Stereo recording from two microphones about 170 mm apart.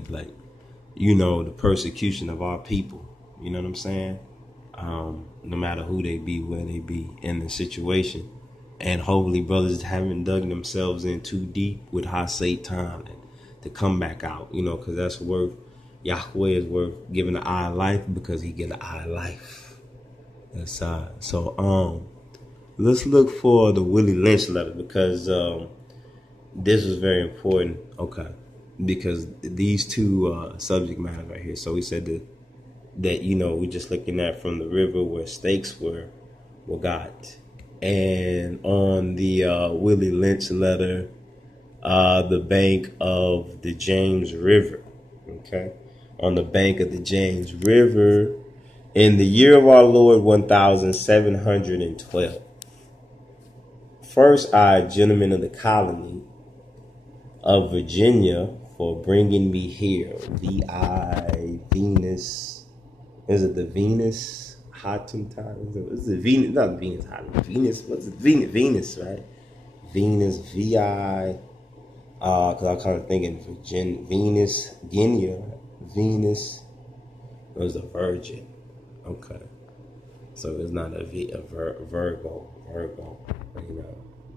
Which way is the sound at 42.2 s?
Centre (ahead or behind).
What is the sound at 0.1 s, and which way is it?
Speech, 5° left (ahead or behind).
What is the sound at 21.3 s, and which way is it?
Speech, centre (ahead or behind).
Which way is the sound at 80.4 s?
5° left (ahead or behind).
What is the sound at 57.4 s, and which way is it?
A man's voice, 5° left (ahead or behind).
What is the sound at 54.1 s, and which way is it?
A man's voice, 5° left (ahead or behind).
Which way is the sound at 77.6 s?
5° left (ahead or behind).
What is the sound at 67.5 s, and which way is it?
A man's voice, 10° left (ahead or behind).